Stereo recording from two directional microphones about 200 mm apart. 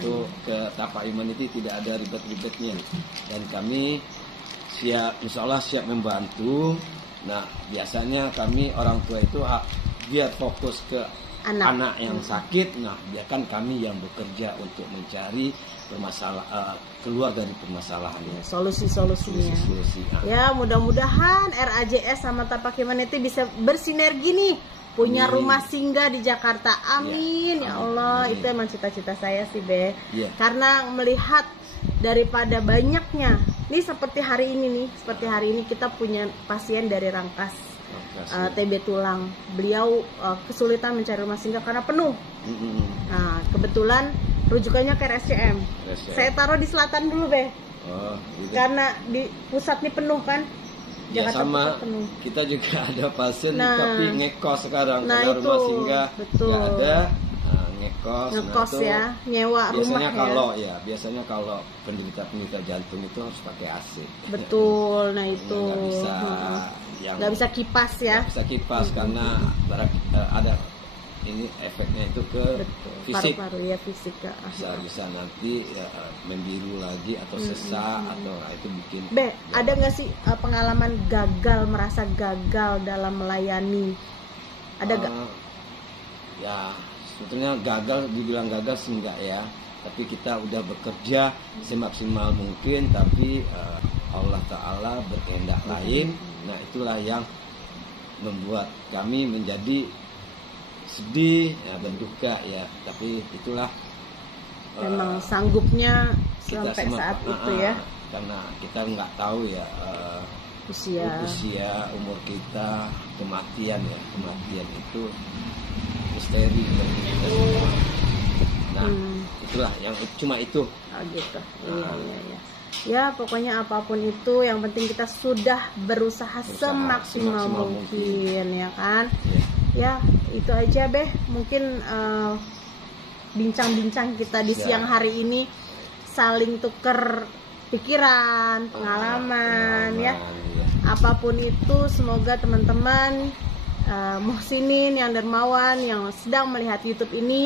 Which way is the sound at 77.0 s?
25° right (ahead or behind).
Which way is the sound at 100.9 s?
25° right (ahead or behind).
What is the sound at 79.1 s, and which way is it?
A woman's voice, 15° left (ahead or behind).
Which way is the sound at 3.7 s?
25° right (ahead or behind).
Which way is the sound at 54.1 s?
25° right (ahead or behind).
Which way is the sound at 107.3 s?
25° right (ahead or behind).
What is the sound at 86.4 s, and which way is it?
A man's voice, 25° right (ahead or behind).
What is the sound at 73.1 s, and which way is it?
A man's voice, 25° right (ahead or behind).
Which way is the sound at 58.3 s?
15° left (ahead or behind).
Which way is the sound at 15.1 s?
25° right (ahead or behind).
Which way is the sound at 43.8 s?
15° left (ahead or behind).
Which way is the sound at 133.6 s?
15° left (ahead or behind).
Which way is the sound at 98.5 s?
25° right (ahead or behind).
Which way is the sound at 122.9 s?
15° left (ahead or behind).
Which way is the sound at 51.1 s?
25° right (ahead or behind).